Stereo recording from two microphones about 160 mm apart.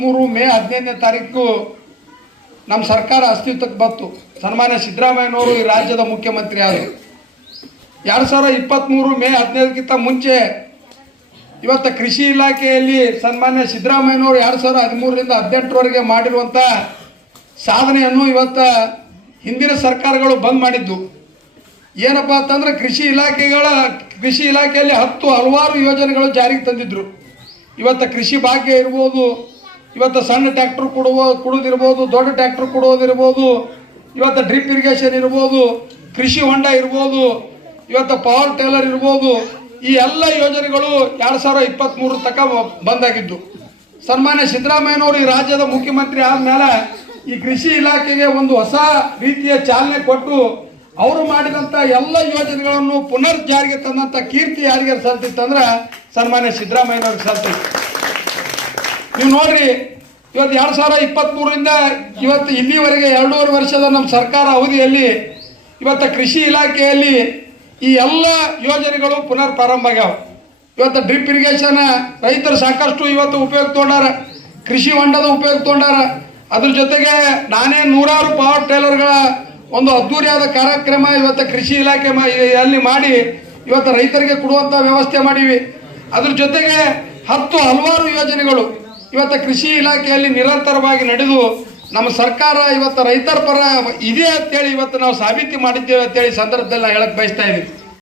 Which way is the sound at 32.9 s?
40° right (ahead or behind).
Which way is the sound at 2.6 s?
60° right (ahead or behind).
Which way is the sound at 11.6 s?
55° right (ahead or behind).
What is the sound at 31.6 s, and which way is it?
Speech, 20° right (ahead or behind).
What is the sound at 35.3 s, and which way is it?
A man's voice, 55° right (ahead or behind).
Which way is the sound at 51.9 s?
55° right (ahead or behind).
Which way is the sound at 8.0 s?
55° right (ahead or behind).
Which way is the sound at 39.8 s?
60° right (ahead or behind).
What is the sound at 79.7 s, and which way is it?
A man's voice, 55° right (ahead or behind).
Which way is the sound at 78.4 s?
55° right (ahead or behind).